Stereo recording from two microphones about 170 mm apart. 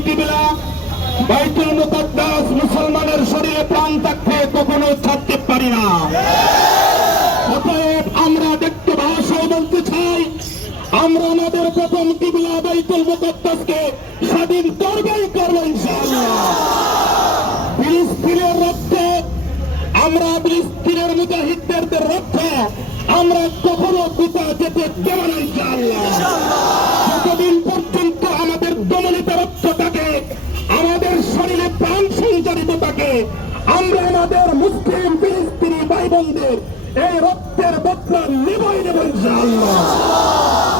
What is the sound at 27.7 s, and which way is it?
Music, 60° left (ahead or behind).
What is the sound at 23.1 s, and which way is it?
Speech, 55° left (ahead or behind).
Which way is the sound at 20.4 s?
65° left (ahead or behind).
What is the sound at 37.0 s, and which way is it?
Music, 70° left (ahead or behind).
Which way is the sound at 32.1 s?
45° left (ahead or behind).